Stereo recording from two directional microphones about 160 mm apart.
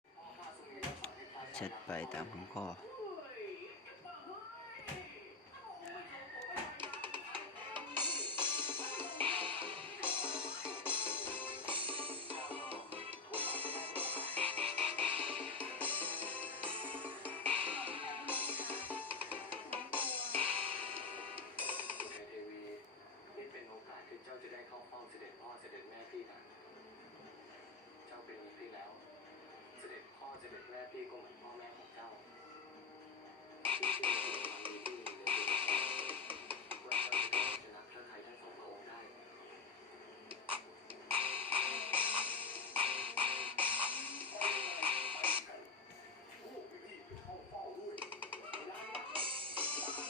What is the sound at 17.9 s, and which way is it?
Music, 35° right (ahead or behind).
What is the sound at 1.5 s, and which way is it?
A man's voice, 5° left (ahead or behind).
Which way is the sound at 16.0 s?
10° right (ahead or behind).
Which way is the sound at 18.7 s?
10° left (ahead or behind).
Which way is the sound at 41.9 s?
10° left (ahead or behind).